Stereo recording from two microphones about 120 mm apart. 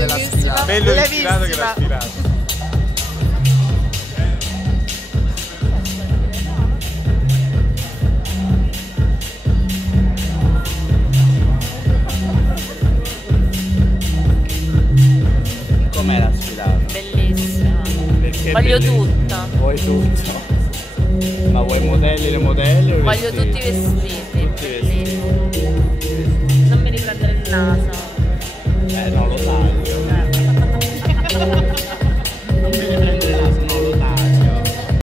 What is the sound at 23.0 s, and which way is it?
Speech, 5° left (ahead or behind).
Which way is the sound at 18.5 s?
5° right (ahead or behind).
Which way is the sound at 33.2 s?
20° left (ahead or behind).